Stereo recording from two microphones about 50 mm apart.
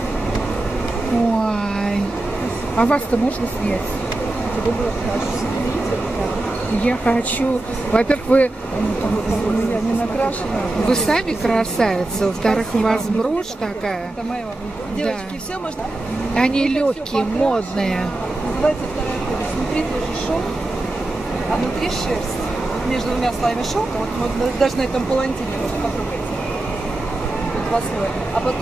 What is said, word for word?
Ой. А вас-то можно снять? Я хочу. Во-первых, вы, я не накрашена. Вы сами красавица. Во-вторых, у вас брошь такая. Это моя. Девочки, да. Все можно. Они легкие, модные. Называется вторая кожа. Внутри тоже шелк, а внутри шерсть. Между двумя слоями шелка. Вот, вот даже на этом палантине можно попробовать. Вот в основе. А потом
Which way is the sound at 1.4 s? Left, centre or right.
Centre.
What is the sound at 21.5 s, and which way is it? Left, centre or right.
Speech, centre.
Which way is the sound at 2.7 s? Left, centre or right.
Left.